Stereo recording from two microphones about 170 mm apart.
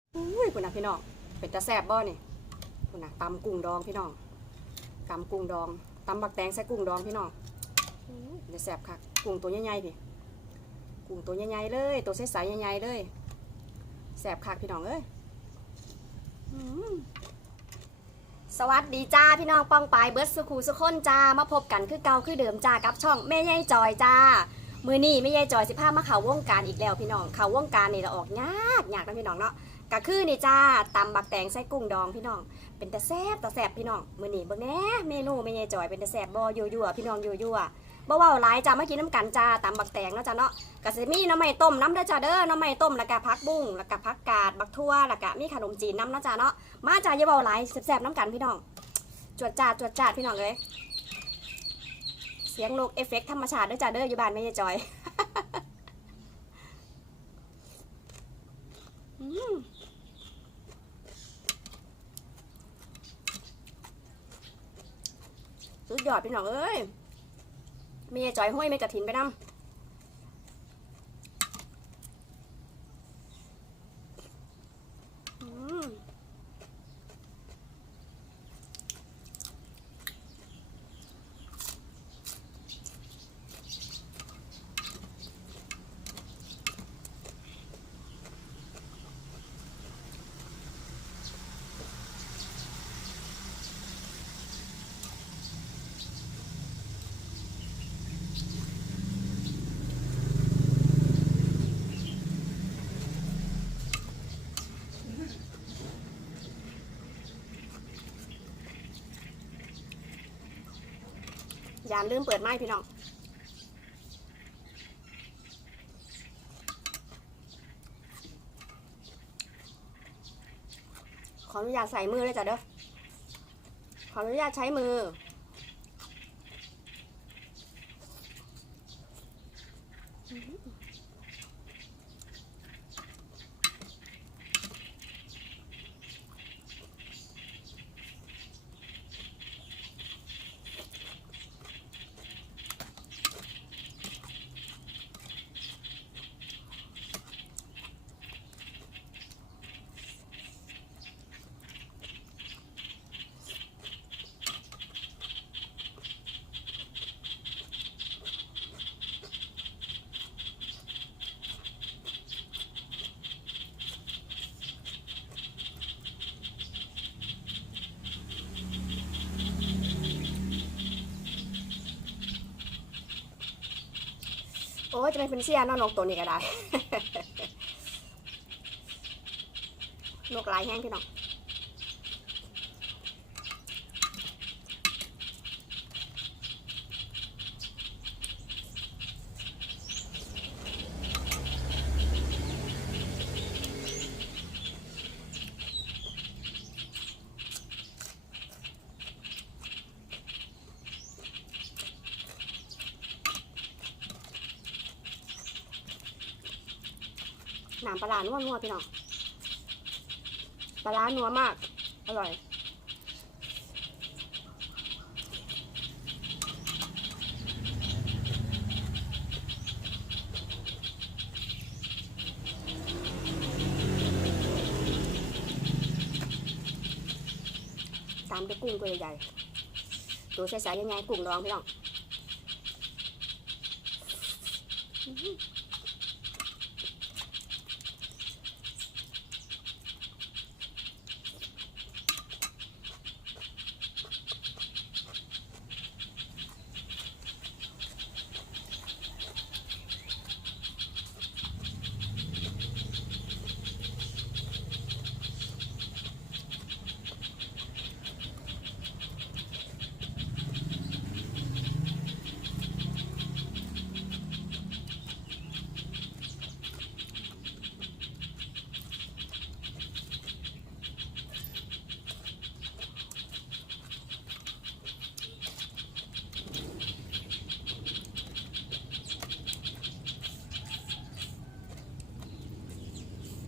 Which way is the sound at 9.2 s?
15° right (ahead or behind).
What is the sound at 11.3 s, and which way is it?
A woman's voice, 10° right (ahead or behind).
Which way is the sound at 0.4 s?
10° right (ahead or behind).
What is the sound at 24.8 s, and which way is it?
A woman's voice, 20° right (ahead or behind).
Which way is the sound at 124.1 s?
10° right (ahead or behind).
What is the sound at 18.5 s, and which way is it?
A woman's voice, 15° right (ahead or behind).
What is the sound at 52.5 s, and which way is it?
Speech, 15° right (ahead or behind).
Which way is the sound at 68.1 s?
10° right (ahead or behind).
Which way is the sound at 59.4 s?
10° right (ahead or behind).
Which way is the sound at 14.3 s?
15° right (ahead or behind).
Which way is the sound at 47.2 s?
15° right (ahead or behind).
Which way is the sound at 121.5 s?
10° right (ahead or behind).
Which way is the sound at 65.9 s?
15° right (ahead or behind).